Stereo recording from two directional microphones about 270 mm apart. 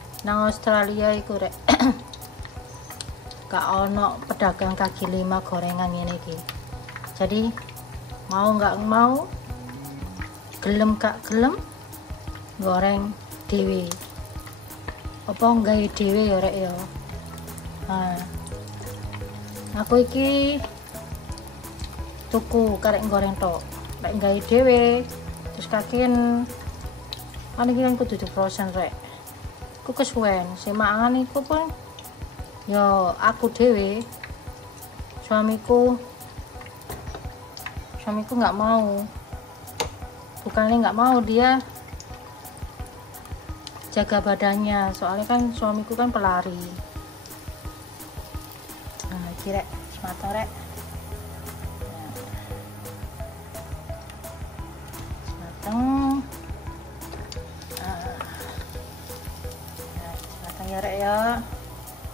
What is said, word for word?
Nang Australia iku rek gak ono pedagang kaki lima gorengan ngene iki. Jadi mau nggak mau, gelem gak gelem, goreng dhewe. Apa nggawe dhewe ya rek ya. Nah, aku iki tuku karek goreng tok. Lek nggawe dhewe terus kaken kan iki kan kudu di-frozen rek. Ku kesuwen, sing mangan iku pun ya aku dhewe. Suamiku suamiku nggak mau. Bukannya nggak mau, dia jaga badannya, soalnya kan suamiku kan pelari. Nah, kira semotorek. Semateng. Nah, semateng ya rek ya.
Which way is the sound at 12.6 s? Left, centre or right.
Centre.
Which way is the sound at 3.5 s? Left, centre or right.
Centre.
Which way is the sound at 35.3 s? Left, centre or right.
Centre.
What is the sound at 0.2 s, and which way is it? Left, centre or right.
Speech, centre.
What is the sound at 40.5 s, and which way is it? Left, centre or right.
Speech, centre.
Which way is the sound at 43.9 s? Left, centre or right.
Centre.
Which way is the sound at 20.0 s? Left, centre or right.
Centre.